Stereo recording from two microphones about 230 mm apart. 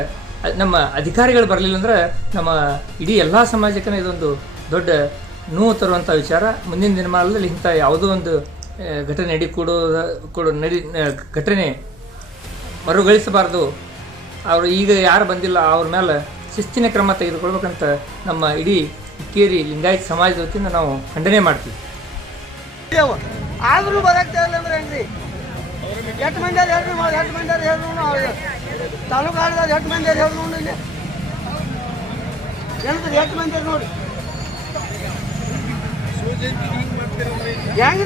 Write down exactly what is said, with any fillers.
ನಮ್ಮ ಅಧಿಕಾರಿಗಳು ಬರಲಿಲ್ಲ ಅಂದ್ರೆ ನಮ್ಮ ಇಡೀ ಎಲ್ಲ ಸಮಾಜಕ್ಕೆ ಇದೊಂದು ದೊಡ್ಡ ನೋವು ತರುವಂಥ ವಿಚಾರ. ಮುಂದಿನ ದಿನಮಾನದಲ್ಲಿ ಇಂಥ ಯಾವುದೋ ಒಂದು ಘಟನೆ ನಡಿ ಕೊಡೋ ಕೊಡೋ ನಡಿ ಘಟನೆ ಮರುಗಳಿಸಬಾರ್ದು. ಅವರು ಈಗ ಯಾರು ಬಂದಿಲ್ಲ ಅವ್ರ ಮೇಲೆ ಶಿಸ್ತಿನ ಕ್ರಮ ತೆಗೆದುಕೊಳ್ಬೇಕಂತ ನಮ್ಮ ಇಡೀ ಇಕ್ಕೇರಿ ಲಿಂಗಾಯತ ಸಮಾಜದ ವತಿಯಿಂದ ನಾವು ಖಂಡನೆ ಮಾಡ್ತೀವಿ. ಆದ್ರೂ ಬರಕ್ಕೆ ಇಲ್ಲ ಅಂದ್ರೆ ಹೆಂಗ್ರಿ? ಎಷ್ಟು ಮಂದಿ ಹೇಳ್ರಿ ಎಷ್ಟು ಮಂದಿ ಹೇಳ್ರು ತಾಲೂಕು ಆಡ್ದಾಗ ಎಷ್ಟು ಮಂದಿ ಹೇಳ್ರು ಇಲ್ಲಿ ಎಷ್ಟು ಮಂದಿ ನೋಡಿ ಹೆಂಗ್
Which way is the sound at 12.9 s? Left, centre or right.
Centre.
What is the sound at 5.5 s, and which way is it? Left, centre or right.
Speech, right.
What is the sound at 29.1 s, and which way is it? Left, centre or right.
Speech, centre.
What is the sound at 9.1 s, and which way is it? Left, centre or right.
Speech, centre.